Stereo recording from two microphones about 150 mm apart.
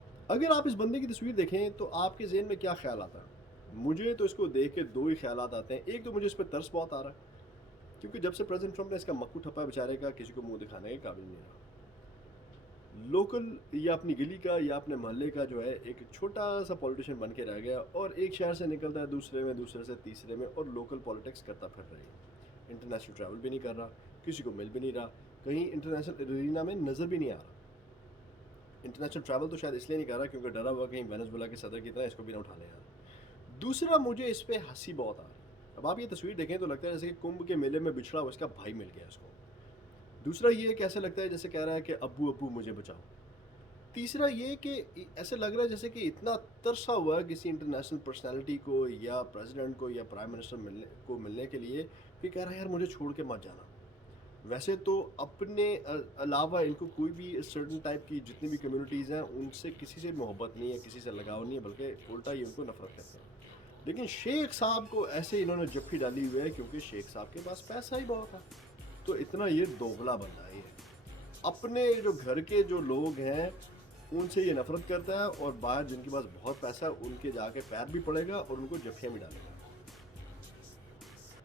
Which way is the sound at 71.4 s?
40° left (ahead or behind).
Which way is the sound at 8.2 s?
40° left (ahead or behind).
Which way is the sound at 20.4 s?
40° left (ahead or behind).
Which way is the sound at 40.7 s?
45° left (ahead or behind).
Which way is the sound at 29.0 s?
40° left (ahead or behind).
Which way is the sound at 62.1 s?
55° left (ahead or behind).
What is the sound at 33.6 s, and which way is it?
Speech, 45° left (ahead or behind).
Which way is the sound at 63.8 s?
40° left (ahead or behind).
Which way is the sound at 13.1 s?
35° left (ahead or behind).